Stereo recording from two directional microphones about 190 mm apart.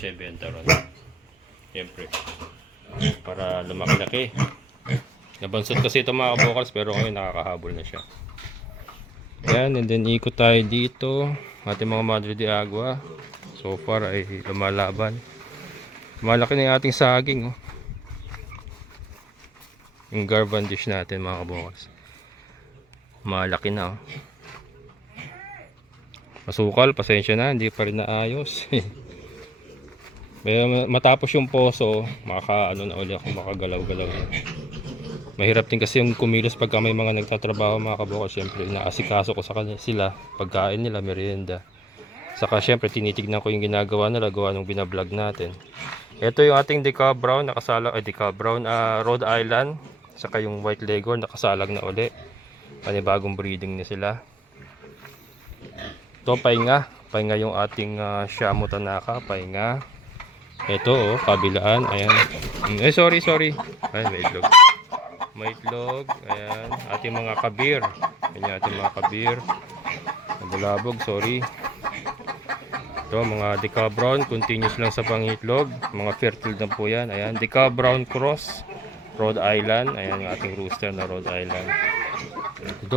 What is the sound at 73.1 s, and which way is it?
Speech, 10° left (ahead or behind).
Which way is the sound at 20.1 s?
20° left (ahead or behind).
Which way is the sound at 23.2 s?
10° left (ahead or behind).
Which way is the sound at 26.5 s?
15° left (ahead or behind).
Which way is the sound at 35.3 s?
30° left (ahead or behind).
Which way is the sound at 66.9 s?
10° left (ahead or behind).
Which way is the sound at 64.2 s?
35° left (ahead or behind).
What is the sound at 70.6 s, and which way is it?
Speech, 10° left (ahead or behind).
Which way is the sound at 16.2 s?
15° left (ahead or behind).